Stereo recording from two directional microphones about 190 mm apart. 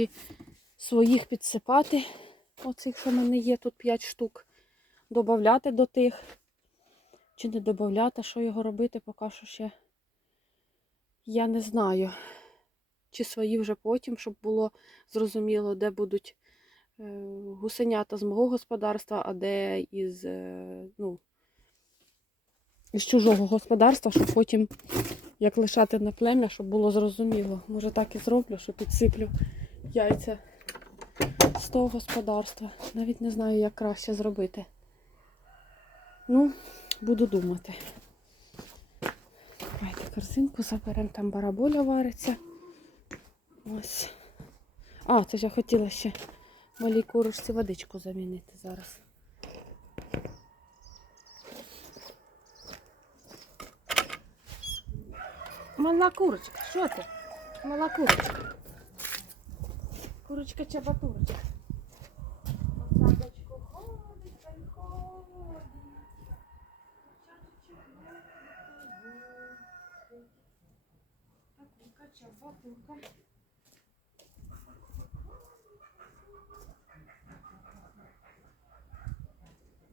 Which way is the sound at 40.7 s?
10° left (ahead or behind).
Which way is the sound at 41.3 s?
20° left (ahead or behind).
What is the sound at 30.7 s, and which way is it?
Door, 60° left (ahead or behind).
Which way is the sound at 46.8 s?
25° left (ahead or behind).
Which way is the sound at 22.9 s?
25° left (ahead or behind).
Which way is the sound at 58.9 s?
10° left (ahead or behind).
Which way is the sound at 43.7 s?
35° left (ahead or behind).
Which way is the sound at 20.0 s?
5° left (ahead or behind).